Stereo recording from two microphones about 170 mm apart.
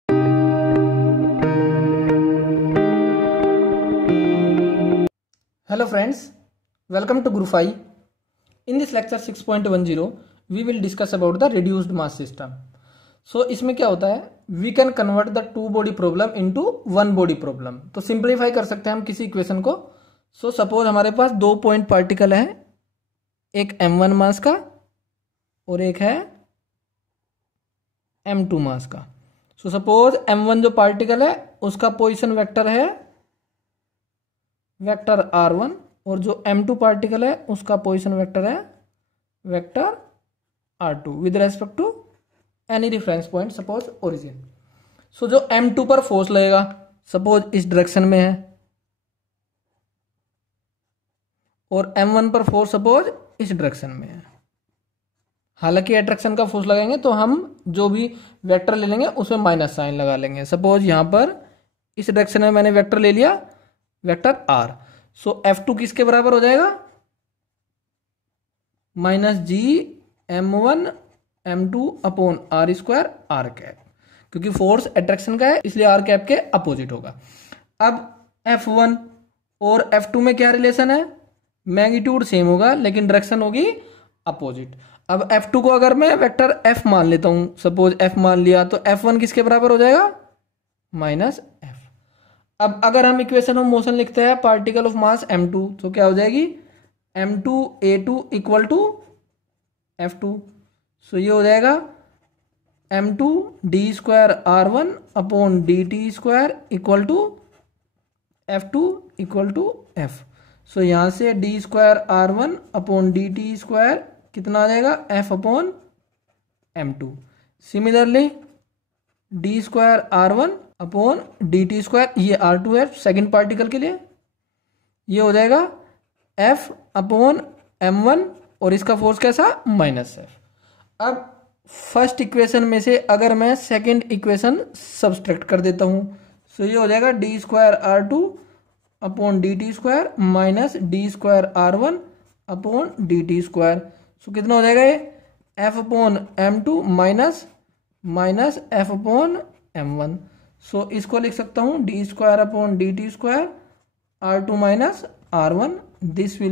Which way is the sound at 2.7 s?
Centre (ahead or behind).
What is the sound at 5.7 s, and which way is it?
A woman's voice, 20° left (ahead or behind).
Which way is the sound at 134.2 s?
50° left (ahead or behind).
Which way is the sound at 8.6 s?
35° left (ahead or behind).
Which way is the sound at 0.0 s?
Centre (ahead or behind).